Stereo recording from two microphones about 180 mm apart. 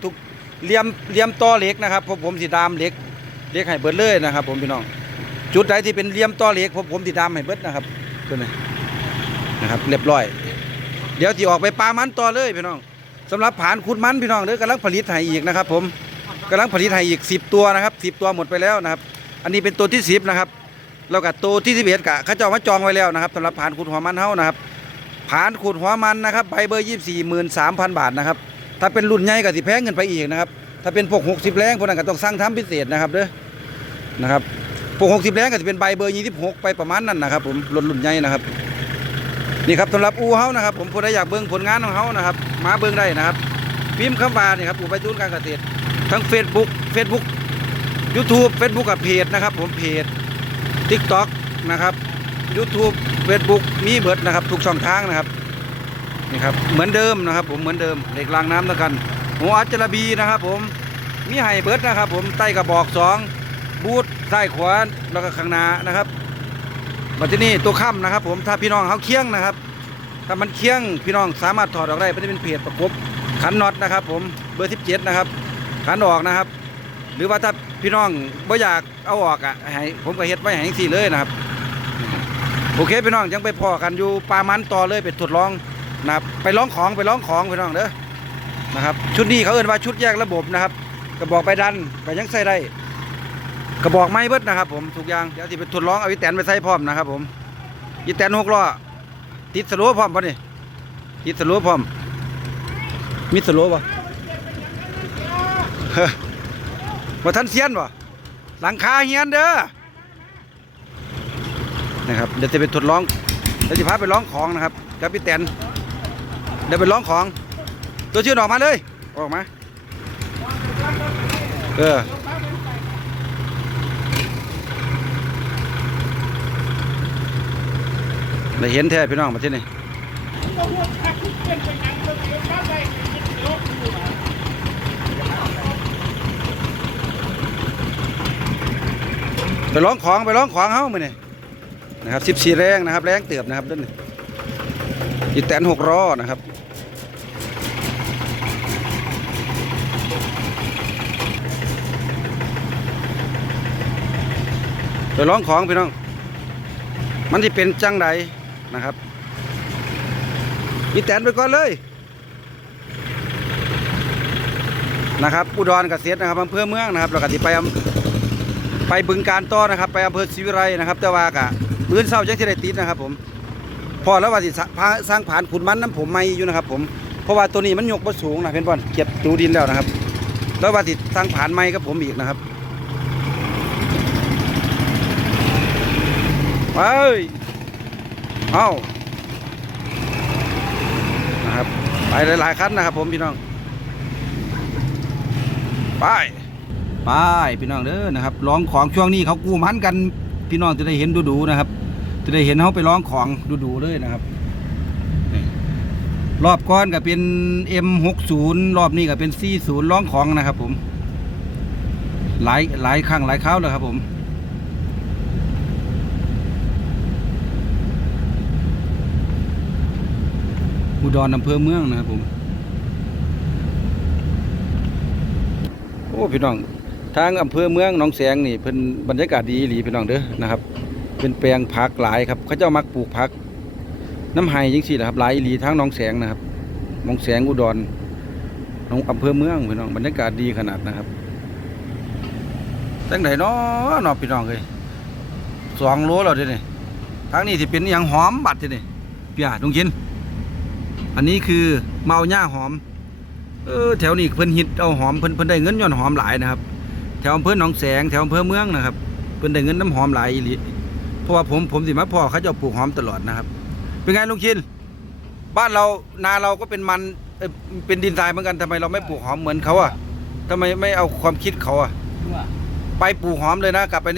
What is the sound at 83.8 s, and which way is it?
Speech, centre (ahead or behind).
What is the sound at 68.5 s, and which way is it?
Speech, centre (ahead or behind).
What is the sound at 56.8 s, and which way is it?
Speech, 5° right (ahead or behind).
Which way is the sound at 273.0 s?
Centre (ahead or behind).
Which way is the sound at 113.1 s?
80° right.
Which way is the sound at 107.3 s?
15° right (ahead or behind).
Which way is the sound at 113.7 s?
15° right (ahead or behind).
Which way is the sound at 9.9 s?
5° right (ahead or behind).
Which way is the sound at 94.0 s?
10° right (ahead or behind).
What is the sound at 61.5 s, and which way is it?
Speech, 10° left (ahead or behind).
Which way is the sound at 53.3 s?
Centre (ahead or behind).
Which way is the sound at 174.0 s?
20° right (ahead or behind).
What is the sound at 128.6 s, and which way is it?
Speech, 5° right (ahead or behind).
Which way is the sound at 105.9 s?
5° right (ahead or behind).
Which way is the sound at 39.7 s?
5° right (ahead or behind).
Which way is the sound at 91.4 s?
5° right (ahead or behind).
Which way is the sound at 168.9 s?
10° right (ahead or behind).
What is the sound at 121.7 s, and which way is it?
Speech, 5° right (ahead or behind).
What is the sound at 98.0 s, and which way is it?
Speech, 5° right (ahead or behind).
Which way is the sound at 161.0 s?
20° left (ahead or behind).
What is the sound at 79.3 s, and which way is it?
Speech, 10° left (ahead or behind).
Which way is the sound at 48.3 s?
Centre (ahead or behind).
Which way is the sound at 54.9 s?
15° right (ahead or behind).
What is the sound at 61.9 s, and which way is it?
Speech, 25° left (ahead or behind).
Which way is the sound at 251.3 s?
10° left (ahead or behind).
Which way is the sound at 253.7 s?
10° left (ahead or behind).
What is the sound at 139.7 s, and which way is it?
Speech, centre (ahead or behind).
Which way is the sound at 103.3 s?
40° left (ahead or behind).